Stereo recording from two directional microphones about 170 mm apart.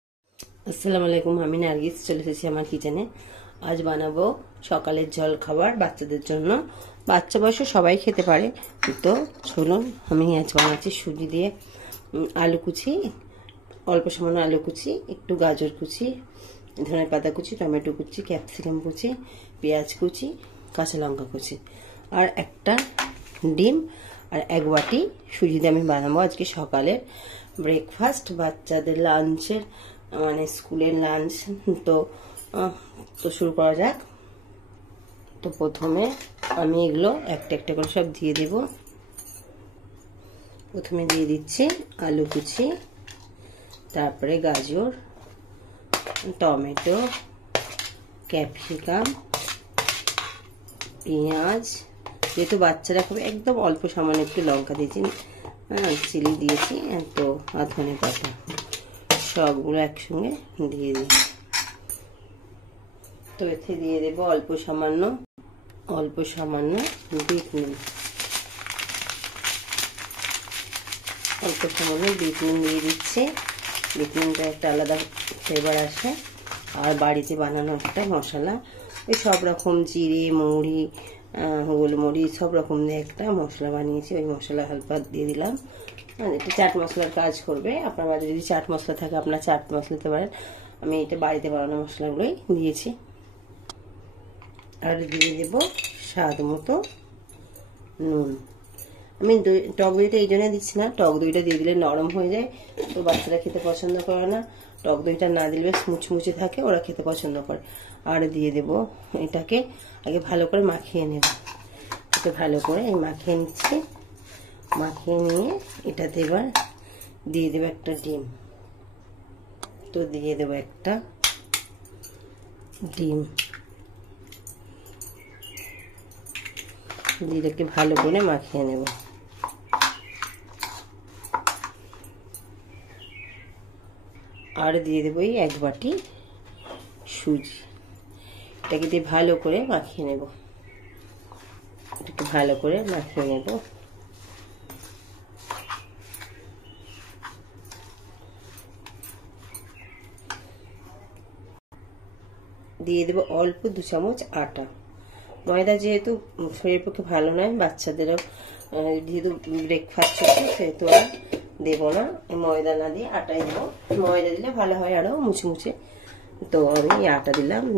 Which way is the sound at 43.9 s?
50° right (ahead or behind).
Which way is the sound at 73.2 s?
55° right (ahead or behind).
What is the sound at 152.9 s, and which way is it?
Speech, 50° right (ahead or behind).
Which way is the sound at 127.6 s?
50° right (ahead or behind).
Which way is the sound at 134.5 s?
40° right (ahead or behind).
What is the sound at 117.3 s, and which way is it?
Speech, 40° right (ahead or behind).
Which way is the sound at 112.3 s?
50° right (ahead or behind).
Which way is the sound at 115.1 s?
50° right (ahead or behind).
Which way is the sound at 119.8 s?
40° right (ahead or behind).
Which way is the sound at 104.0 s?
50° right (ahead or behind).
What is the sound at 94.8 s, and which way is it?
Speech, 50° right (ahead or behind).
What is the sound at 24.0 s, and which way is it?
Speech, 45° right (ahead or behind).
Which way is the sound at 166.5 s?
55° right (ahead or behind).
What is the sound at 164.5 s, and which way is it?
Speech, 45° right (ahead or behind).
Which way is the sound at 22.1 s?
50° right (ahead or behind).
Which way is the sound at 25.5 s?
40° right (ahead or behind).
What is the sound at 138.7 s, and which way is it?
Speech, 40° right (ahead or behind).